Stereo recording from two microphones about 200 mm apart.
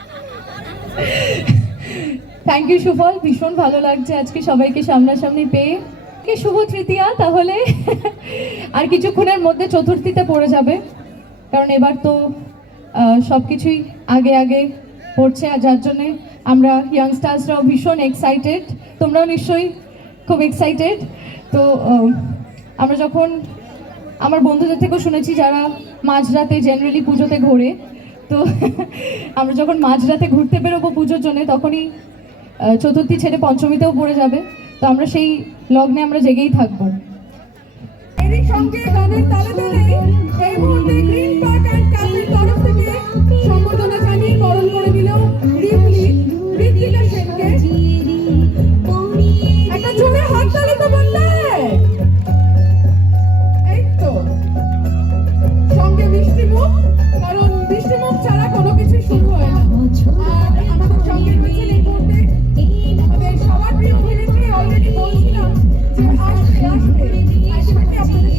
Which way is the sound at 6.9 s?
40° right (ahead or behind).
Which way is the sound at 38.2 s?
Centre (ahead or behind).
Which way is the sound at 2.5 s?
40° right (ahead or behind).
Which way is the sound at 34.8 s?
40° right (ahead or behind).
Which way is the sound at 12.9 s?
40° right (ahead or behind).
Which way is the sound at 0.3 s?
60° right (ahead or behind).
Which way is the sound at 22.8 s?
40° right (ahead or behind).